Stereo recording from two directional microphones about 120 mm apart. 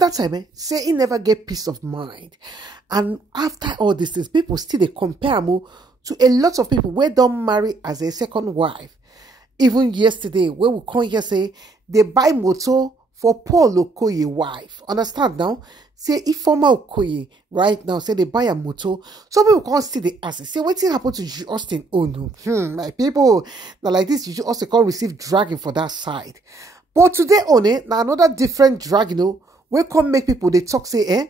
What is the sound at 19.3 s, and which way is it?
Speech, 30° right (ahead or behind).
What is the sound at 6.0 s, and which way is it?
Speech, 30° right (ahead or behind).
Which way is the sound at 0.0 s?
35° right (ahead or behind).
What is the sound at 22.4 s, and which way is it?
Speech, 25° right (ahead or behind).